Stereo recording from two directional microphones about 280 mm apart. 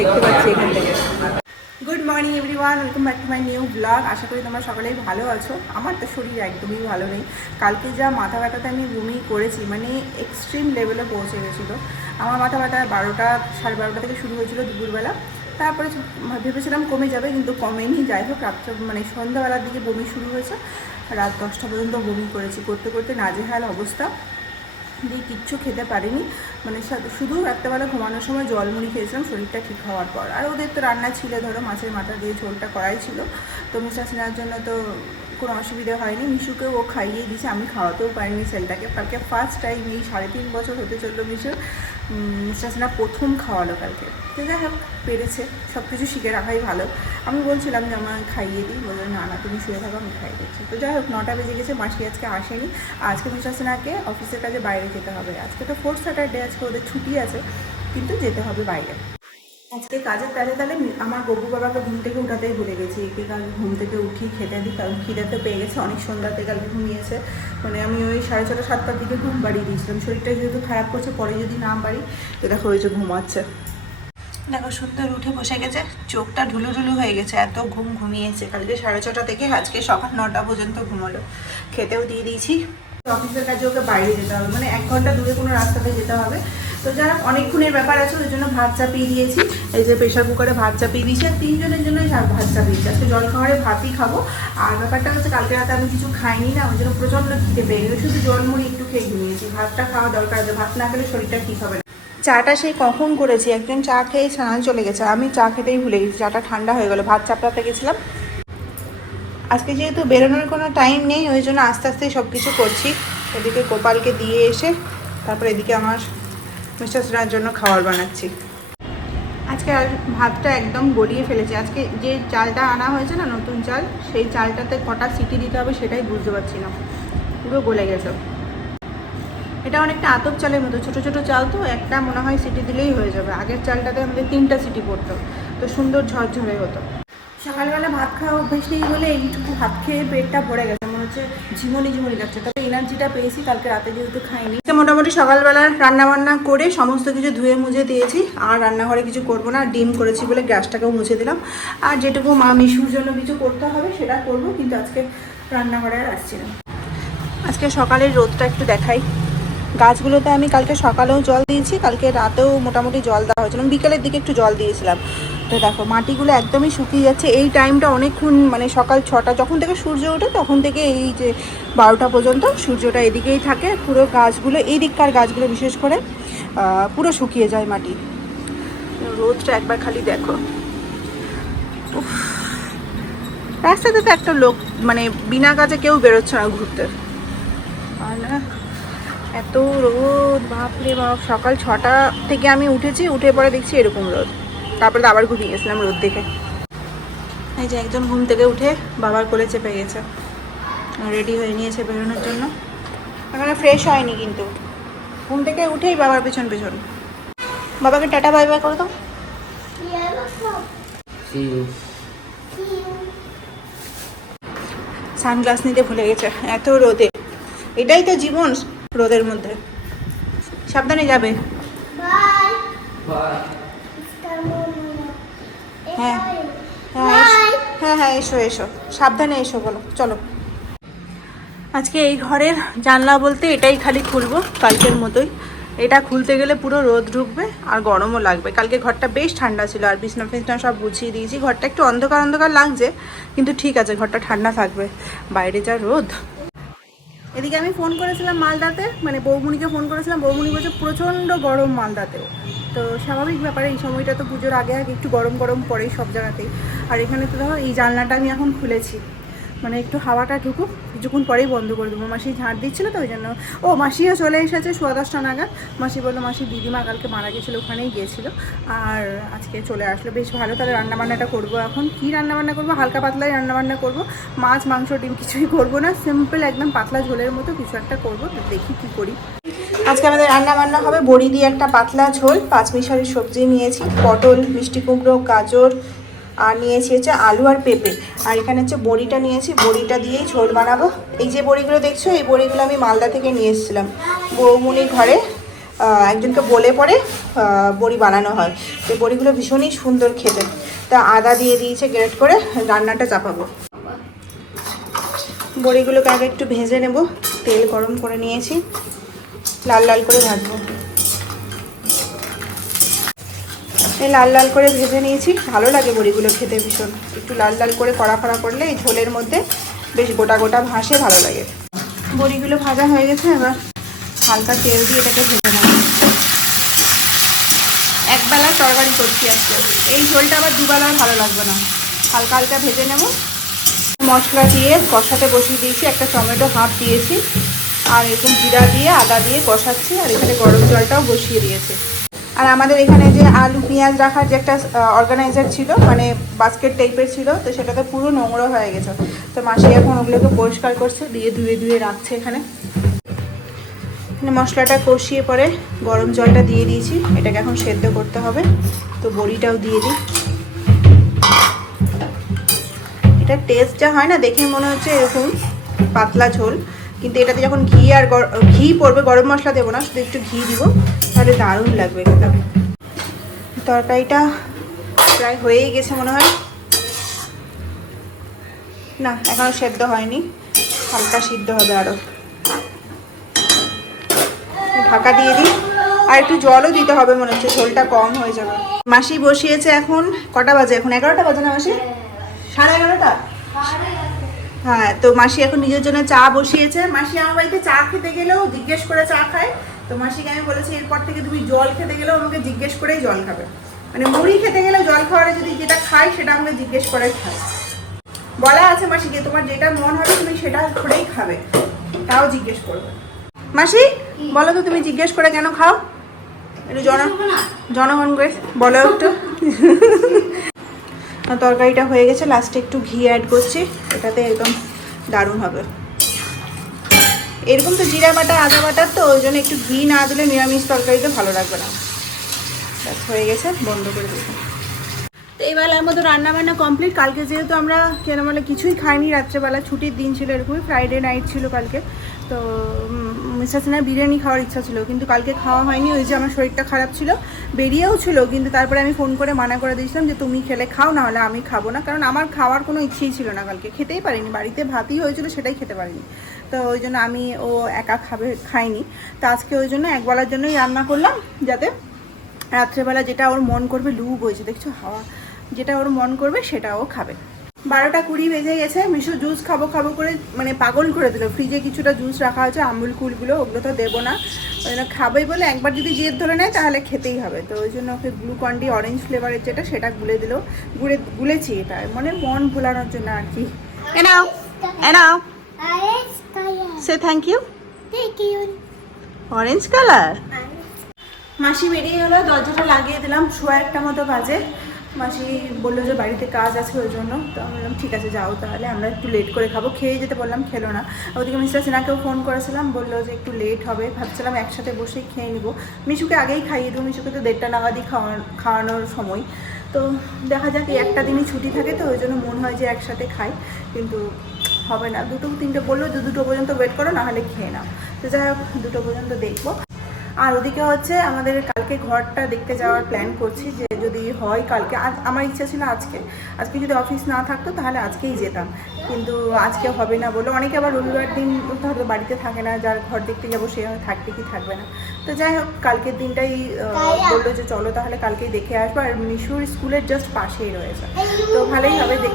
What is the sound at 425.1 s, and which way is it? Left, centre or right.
Speech, centre.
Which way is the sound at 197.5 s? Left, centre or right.
Centre.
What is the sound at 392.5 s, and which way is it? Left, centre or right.
A woman's voice, centre.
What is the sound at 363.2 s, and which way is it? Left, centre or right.
Speech, centre.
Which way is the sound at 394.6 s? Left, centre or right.
Centre.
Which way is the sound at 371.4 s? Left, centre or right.
Centre.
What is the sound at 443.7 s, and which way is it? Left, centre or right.
A woman's voice, centre.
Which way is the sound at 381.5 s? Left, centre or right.
Centre.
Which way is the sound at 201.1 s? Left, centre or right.
Centre.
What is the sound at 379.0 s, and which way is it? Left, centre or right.
Speech, centre.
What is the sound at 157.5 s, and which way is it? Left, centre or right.
A woman's voice, centre.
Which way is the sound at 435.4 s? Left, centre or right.
Centre.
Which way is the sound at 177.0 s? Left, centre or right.
Centre.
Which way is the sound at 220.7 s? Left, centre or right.
Centre.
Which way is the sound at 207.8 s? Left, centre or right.
Centre.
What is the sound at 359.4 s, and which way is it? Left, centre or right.
Speech, centre.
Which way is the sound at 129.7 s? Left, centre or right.
Centre.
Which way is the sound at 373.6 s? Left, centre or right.
Centre.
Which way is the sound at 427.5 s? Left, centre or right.
Centre.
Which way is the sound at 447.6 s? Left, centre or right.
Centre.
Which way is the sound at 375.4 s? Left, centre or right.
Centre.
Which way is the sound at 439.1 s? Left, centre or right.
Centre.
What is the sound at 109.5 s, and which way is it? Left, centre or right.
A woman's voice, centre.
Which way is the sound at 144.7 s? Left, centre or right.
Centre.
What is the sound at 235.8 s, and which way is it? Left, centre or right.
Speech, centre.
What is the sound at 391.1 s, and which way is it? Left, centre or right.
A woman's voice, centre.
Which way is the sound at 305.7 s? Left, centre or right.
Centre.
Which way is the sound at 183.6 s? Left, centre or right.
Centre.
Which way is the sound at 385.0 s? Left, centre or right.
Centre.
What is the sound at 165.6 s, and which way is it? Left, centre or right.
A woman's voice, centre.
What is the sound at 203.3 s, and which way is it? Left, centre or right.
Speech, centre.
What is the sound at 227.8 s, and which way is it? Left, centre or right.
A woman's voice, centre.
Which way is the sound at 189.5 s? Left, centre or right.
Centre.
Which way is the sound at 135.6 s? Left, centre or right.
Centre.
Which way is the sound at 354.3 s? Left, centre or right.
Centre.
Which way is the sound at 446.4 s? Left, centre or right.
Centre.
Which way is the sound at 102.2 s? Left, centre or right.
Centre.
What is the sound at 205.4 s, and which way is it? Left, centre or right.
Speech, centre.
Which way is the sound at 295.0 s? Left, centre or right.
Centre.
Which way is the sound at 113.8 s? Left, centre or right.
Centre.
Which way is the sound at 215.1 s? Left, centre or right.
Centre.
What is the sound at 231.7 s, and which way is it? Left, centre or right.
A woman's voice, centre.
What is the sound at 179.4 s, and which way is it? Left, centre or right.
A woman's voice, centre.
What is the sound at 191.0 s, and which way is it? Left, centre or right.
Speech, centre.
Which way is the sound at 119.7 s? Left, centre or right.
Centre.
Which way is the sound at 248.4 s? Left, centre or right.
Centre.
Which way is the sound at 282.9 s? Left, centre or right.
Centre.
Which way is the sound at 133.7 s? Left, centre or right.
Centre.